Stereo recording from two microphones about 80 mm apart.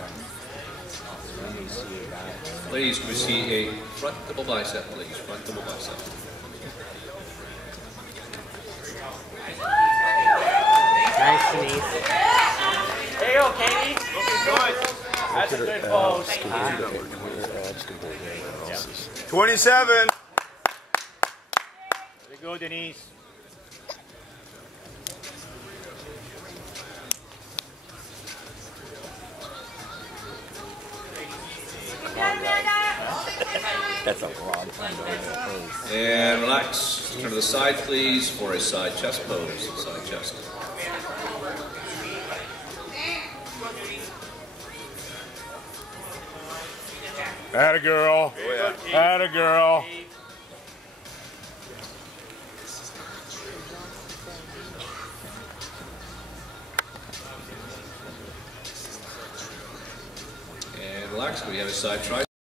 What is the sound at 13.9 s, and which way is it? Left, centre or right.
Run, centre.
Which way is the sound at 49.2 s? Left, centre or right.
Left.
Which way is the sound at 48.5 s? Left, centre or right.
Centre.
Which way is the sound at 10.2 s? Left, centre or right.
Centre.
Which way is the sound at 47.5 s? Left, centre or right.
Left.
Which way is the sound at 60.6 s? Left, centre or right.
Centre.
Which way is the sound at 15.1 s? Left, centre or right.
Centre.